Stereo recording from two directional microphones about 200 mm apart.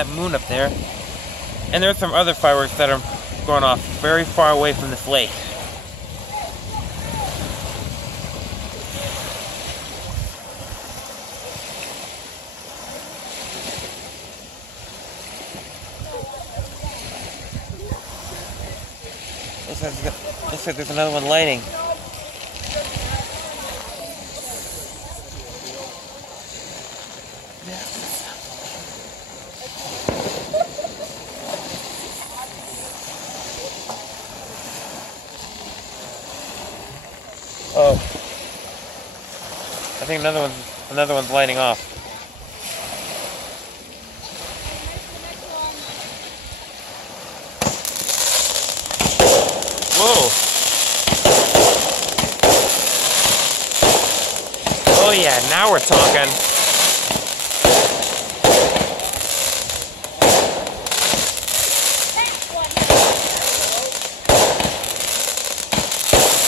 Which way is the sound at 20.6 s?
10° right (ahead or behind).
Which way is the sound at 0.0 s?
Centre (ahead or behind).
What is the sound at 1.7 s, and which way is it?
Speech, centre (ahead or behind).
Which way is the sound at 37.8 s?
15° left (ahead or behind).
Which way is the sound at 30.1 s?
35° right (ahead or behind).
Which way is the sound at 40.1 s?
Centre (ahead or behind).